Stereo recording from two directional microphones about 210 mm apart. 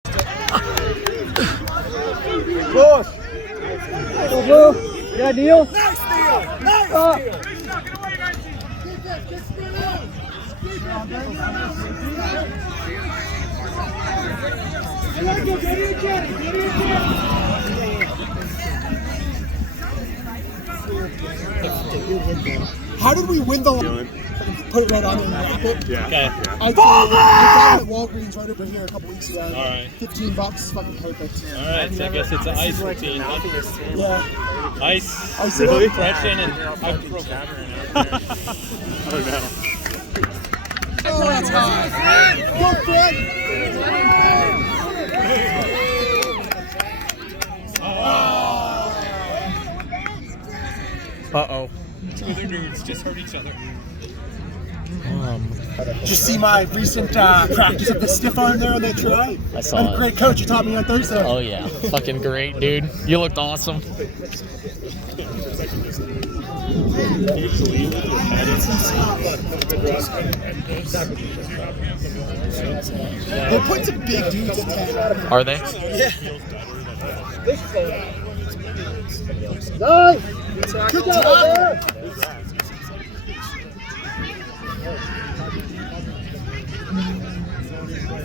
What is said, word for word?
Push. Go, Blue. Yeah, Neil. Nice steal. Nice uh. steal. How did we win the line? Put it right on and wrap it. Yeah. Okay. Yeah. I got it at Walgreens right over here a couple weeks ago. All right. Fifteen bucks, fucking perfect. All right. So I guess it's an ice routine. Yeah. Ice. Ice. Really? Freshen and ibuprofen. I don't know. Oh, that's hot. Go, Fred. Uh oh. Two other dudes just hurt each other. Um, Did you see my recent uh, practice of the stiff arm there on that try? I saw I'm it. A great coach. You taught me on Thursday. Oh yeah, fucking great, dude. You looked awesome. They're putting some big dudes at ten. Are they? Yeah. Nice. Good job there.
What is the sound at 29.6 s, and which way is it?
Speech, 30° right (ahead or behind).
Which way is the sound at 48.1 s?
35° left (ahead or behind).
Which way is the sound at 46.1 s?
55° left (ahead or behind).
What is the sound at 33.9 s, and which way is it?
Speech, 25° left (ahead or behind).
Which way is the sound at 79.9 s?
20° right (ahead or behind).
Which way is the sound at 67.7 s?
35° left (ahead or behind).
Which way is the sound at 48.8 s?
55° left (ahead or behind).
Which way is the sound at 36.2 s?
35° right (ahead or behind).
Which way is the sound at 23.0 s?
35° left (ahead or behind).